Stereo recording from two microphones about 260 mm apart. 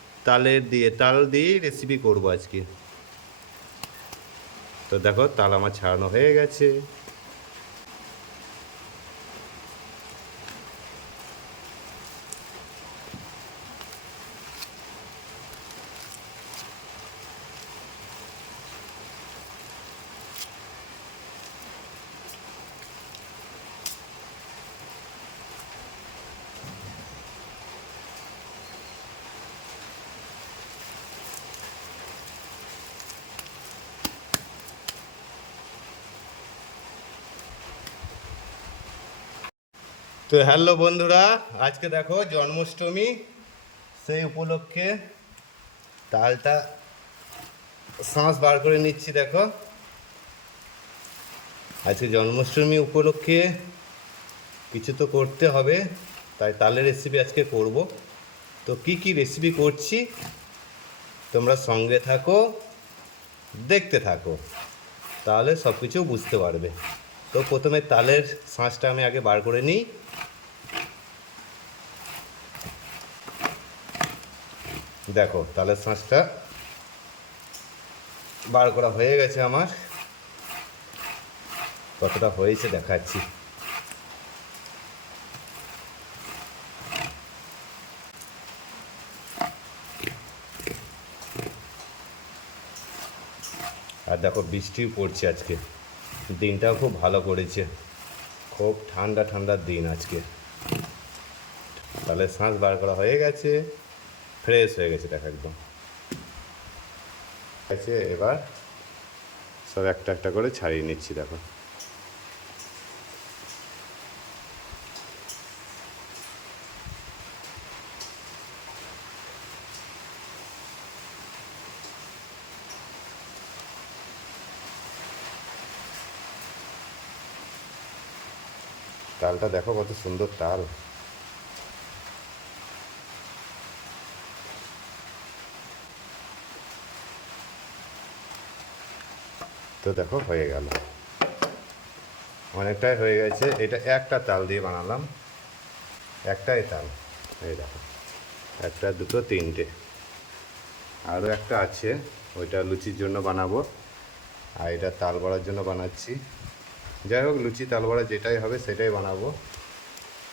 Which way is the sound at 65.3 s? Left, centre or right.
Left.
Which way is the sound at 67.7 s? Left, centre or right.
Left.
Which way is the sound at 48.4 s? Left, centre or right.
Left.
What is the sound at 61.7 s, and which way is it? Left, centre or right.
Speech, left.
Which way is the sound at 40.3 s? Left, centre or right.
Left.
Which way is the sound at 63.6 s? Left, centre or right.
Left.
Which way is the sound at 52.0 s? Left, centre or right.
Left.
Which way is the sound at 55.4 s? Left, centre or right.
Left.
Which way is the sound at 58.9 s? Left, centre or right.
Left.